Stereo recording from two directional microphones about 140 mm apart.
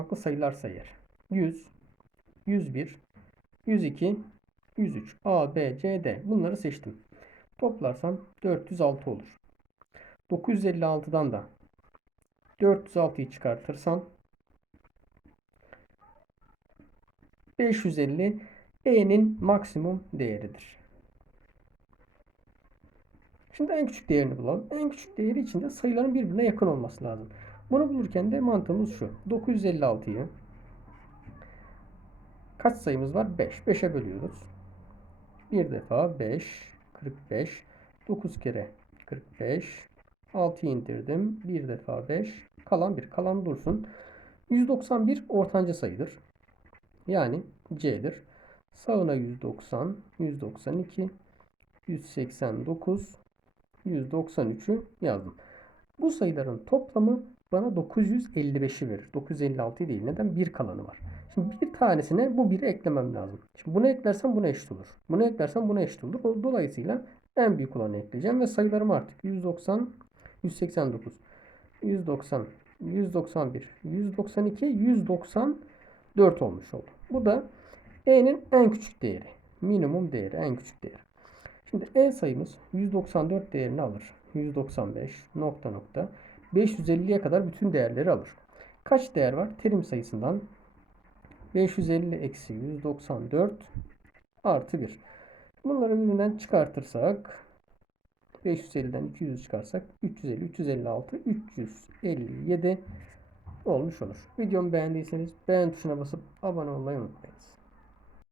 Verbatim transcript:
farklı sayılarsa eğer yüz, yüz bir, yüz iki, yüz üç, A, B, C, D. Bunları seçtim. Toplarsam dört yüz altı olur. dokuz yüz elli altıdan da dört yüz altıyı çıkartırsam beş yüz elli E'nin maksimum değeridir. Şimdi en küçük değerini bulalım. En küçük değeri için de sayıların birbirine yakın olması lazım. Bunu bulurken de mantığımız şu. dokuz yüz elli altıyı kaç sayımız var? beş. beşe bölüyoruz. Bir defa beş, kırk beş. dokuz kere kırk beş. altıyı indirdim. Bir defa beş. Kalan bir. Kalan dursun. yüz doksan bir ortanca sayıdır. Yani C'dir. Sağına yüz doksan, yüz doksan iki, yüz seksen dokuz, yüz doksan üçü yazdım. Bu sayıların toplamı bana dokuz yüz elli beşi verir. dokuz yüz elli altı değil. Neden? bir kalanı var. Şimdi bir tanesine bu biri eklemem lazım. Şimdi bunu eklersem buna eşit olur. Bunu eklersem buna eşit olur. Dolayısıyla en büyük olanı ekleyeceğim ve sayılarım artık yüz doksan, yüz seksen dokuz, yüz doksan, yüz doksan bir, yüz doksan iki, yüz doksan dört olmuş oldu. Bu da E'nin en küçük değeri. Minimum değeri, en küçük değeri. Şimdi E sayımız yüz doksan dört değerini alır. yüz doksan beş nokta nokta beş yüz elliye kadar bütün değerleri alır. Kaç değer var? Terim sayısından beş yüz elli eksi yüz doksan dört artı bir. Bunları birbirinden çıkartırsak beş yüz elliden iki yüzü çıkarsak üç yüz elli, üç yüz elli altı, üç yüz elli yedi olmuş olur. Videomu beğendiyseniz beğen tuşuna basıp abone olmayı unutmayın.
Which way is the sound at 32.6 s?
45° right (ahead or behind).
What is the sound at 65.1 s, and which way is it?
Speech, 30° right (ahead or behind).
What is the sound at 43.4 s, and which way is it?
Speech, 45° right (ahead or behind).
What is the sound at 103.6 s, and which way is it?
Speech, 25° right (ahead or behind).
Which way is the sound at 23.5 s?
50° right (ahead or behind).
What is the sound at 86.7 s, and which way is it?
Speech, 40° right (ahead or behind).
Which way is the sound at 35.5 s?
40° right (ahead or behind).